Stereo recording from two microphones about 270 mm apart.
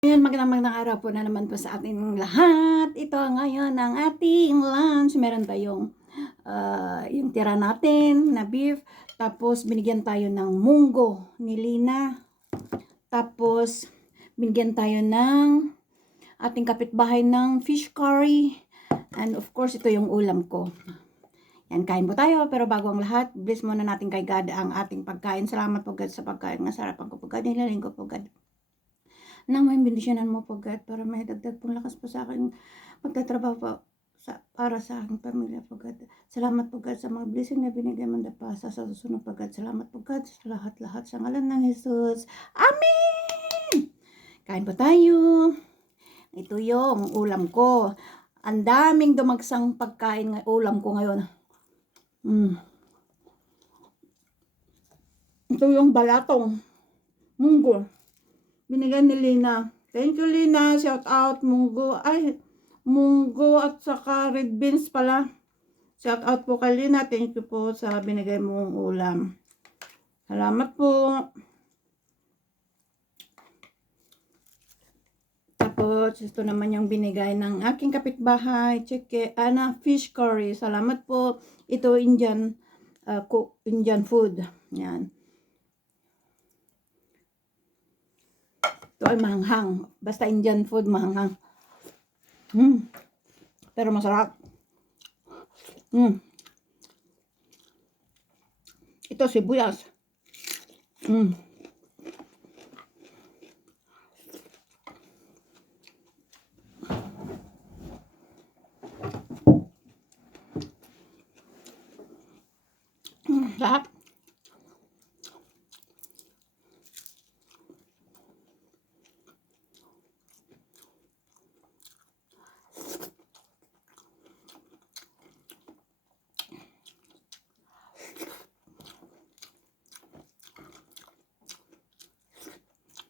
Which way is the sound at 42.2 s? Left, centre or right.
Centre.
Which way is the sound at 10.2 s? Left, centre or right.
Left.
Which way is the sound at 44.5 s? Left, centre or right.
Centre.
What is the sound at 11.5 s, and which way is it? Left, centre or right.
Speech, centre.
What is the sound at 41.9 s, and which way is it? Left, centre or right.
Speech, left.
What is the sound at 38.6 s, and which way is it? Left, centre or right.
Speech, centre.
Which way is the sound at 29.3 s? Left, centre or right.
Centre.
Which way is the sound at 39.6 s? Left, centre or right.
Centre.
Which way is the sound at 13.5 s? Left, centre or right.
Left.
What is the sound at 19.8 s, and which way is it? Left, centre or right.
Speech, centre.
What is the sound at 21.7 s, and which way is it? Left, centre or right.
Speech, centre.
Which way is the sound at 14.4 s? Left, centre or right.
Centre.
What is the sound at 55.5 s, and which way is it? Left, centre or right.
A woman's voice, centre.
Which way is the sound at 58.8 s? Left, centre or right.
Left.